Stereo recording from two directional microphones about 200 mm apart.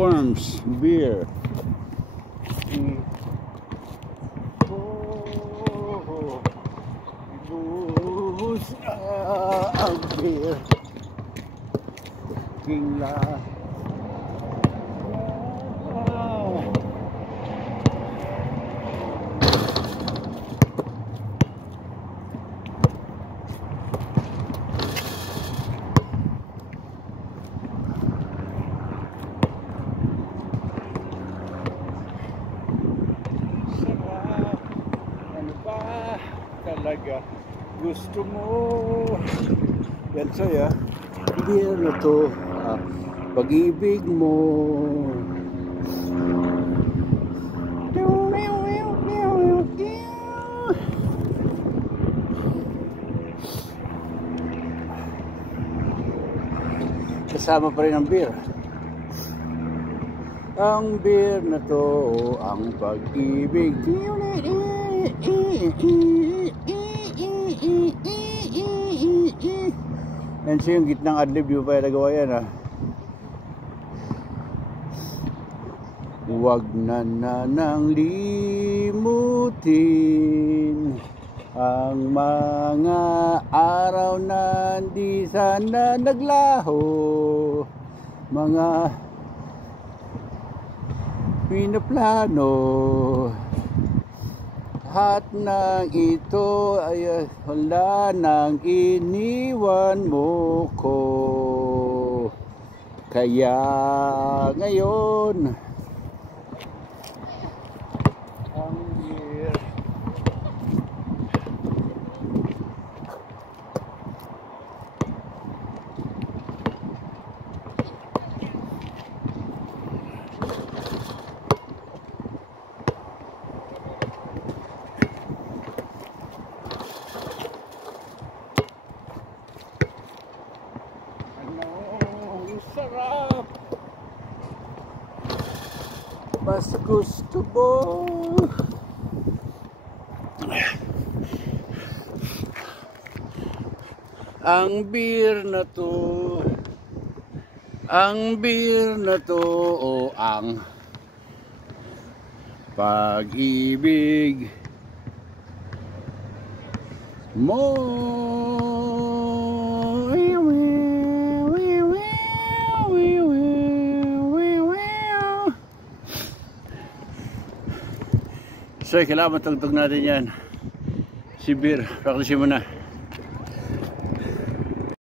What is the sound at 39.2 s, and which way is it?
Boat, centre (ahead or behind).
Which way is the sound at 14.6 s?
10° right (ahead or behind).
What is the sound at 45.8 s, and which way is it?
Vehicle, 10° left (ahead or behind).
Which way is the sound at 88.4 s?
10° left (ahead or behind).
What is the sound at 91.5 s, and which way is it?
Speech, 10° left (ahead or behind).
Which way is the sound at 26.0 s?
15° right (ahead or behind).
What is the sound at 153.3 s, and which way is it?
Speech, 15° right (ahead or behind).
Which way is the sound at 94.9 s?
5° left (ahead or behind).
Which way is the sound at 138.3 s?
15° left (ahead or behind).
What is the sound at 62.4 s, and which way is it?
Vehicle, 10° left (ahead or behind).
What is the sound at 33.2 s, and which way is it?
Vehicle, 5° right (ahead or behind).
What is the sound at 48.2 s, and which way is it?
Child singing, 25° left (ahead or behind).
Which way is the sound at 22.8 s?
25° left (ahead or behind).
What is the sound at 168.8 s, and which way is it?
Speech, 15° right (ahead or behind).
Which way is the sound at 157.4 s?
15° right (ahead or behind).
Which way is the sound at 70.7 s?
5° left (ahead or behind).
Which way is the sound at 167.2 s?
15° right (ahead or behind).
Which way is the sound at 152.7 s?
15° right (ahead or behind).